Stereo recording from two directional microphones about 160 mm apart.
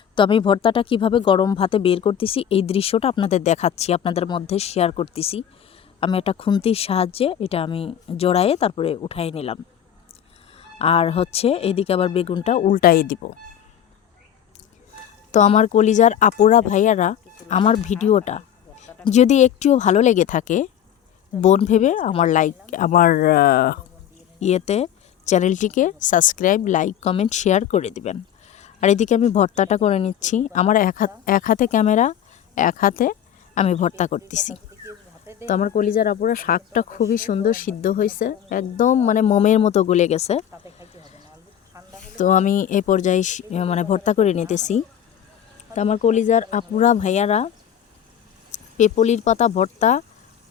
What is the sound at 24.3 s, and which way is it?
A woman's voice, 45° left (ahead or behind).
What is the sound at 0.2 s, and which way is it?
A woman's voice, 30° left (ahead or behind).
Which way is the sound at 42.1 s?
50° left (ahead or behind).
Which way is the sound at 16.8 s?
50° left (ahead or behind).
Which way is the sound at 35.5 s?
55° left (ahead or behind).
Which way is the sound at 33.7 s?
45° left (ahead or behind).